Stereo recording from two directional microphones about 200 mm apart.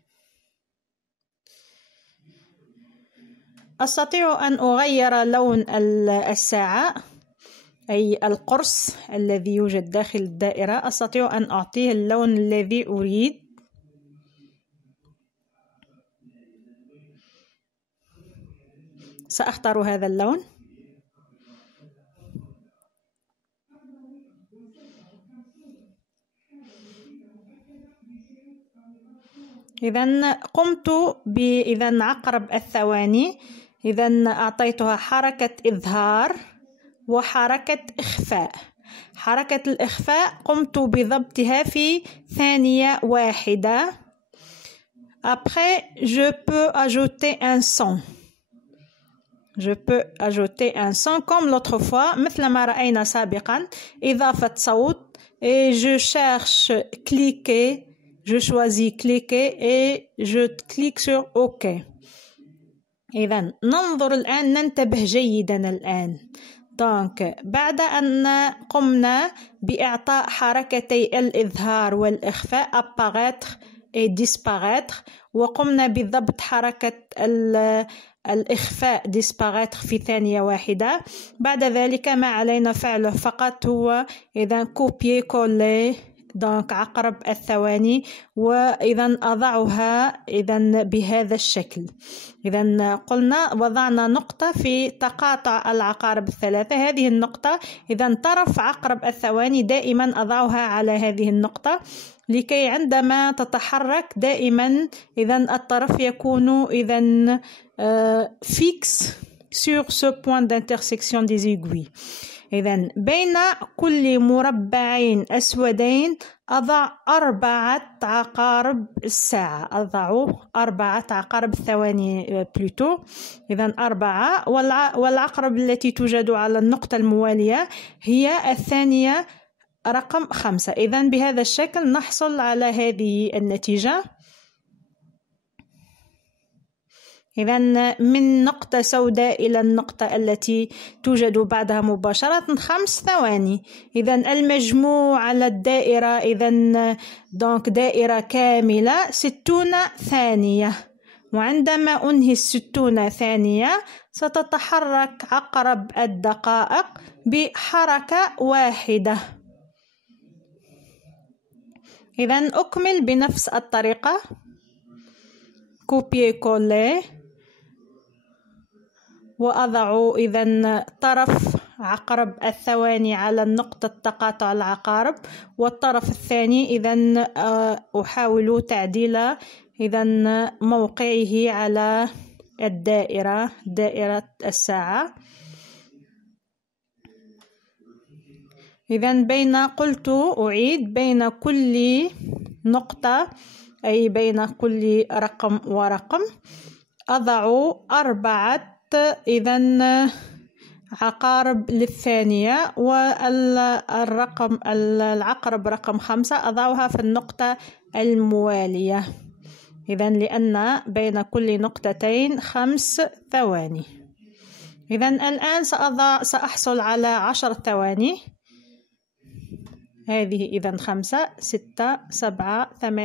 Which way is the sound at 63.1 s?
25° left (ahead or behind).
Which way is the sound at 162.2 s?
20° left (ahead or behind).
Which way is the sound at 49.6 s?
30° left (ahead or behind).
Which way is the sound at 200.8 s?
20° left (ahead or behind).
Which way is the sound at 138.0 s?
35° left (ahead or behind).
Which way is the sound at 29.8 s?
25° left (ahead or behind).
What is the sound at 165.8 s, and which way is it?
Speech, 30° left (ahead or behind).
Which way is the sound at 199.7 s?
25° left (ahead or behind).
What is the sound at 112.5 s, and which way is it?
A woman's voice, 25° left (ahead or behind).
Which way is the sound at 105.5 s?
25° left (ahead or behind).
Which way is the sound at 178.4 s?
25° left (ahead or behind).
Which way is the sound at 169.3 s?
25° left (ahead or behind).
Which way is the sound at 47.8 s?
35° left (ahead or behind).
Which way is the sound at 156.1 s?
20° left (ahead or behind).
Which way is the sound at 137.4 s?
25° left (ahead or behind).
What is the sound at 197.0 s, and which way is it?
Speech, 20° left (ahead or behind).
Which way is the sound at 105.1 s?
25° left (ahead or behind).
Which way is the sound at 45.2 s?
20° left (ahead or behind).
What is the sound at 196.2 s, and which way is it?
Speech, 30° left (ahead or behind).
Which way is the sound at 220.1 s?
25° left (ahead or behind).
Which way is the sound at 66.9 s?
25° left (ahead or behind).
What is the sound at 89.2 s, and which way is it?
Speech, 25° left (ahead or behind).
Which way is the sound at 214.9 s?
20° left (ahead or behind).